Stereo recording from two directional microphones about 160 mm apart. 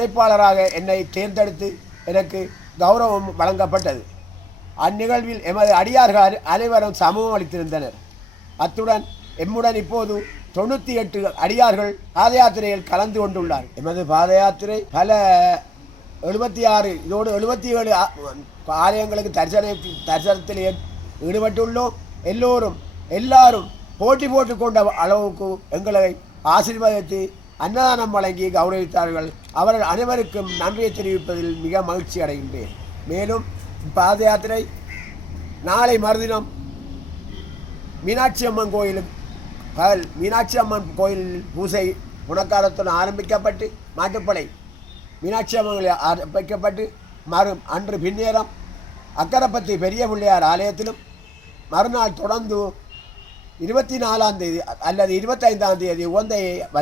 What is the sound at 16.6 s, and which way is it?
Speech, 35° right (ahead or behind).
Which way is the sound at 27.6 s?
5° right (ahead or behind).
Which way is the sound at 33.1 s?
35° right (ahead or behind).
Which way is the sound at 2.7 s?
15° right (ahead or behind).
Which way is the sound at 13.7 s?
30° right (ahead or behind).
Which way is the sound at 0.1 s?
10° right (ahead or behind).